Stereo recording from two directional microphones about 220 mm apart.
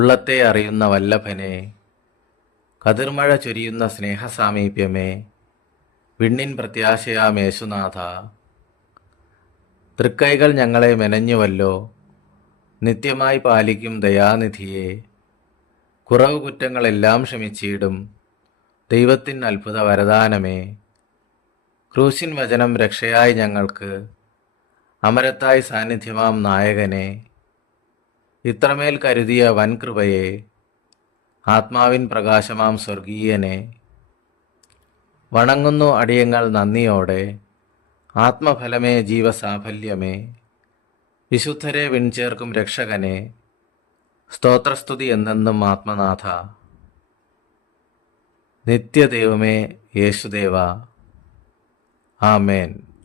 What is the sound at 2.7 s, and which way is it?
Speech, 50° left (ahead or behind).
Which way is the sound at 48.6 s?
50° left (ahead or behind).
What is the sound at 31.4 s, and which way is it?
Speech, 45° left (ahead or behind).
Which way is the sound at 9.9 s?
50° left (ahead or behind).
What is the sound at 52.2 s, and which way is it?
A man's voice, 50° left (ahead or behind).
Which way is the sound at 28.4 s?
45° left (ahead or behind).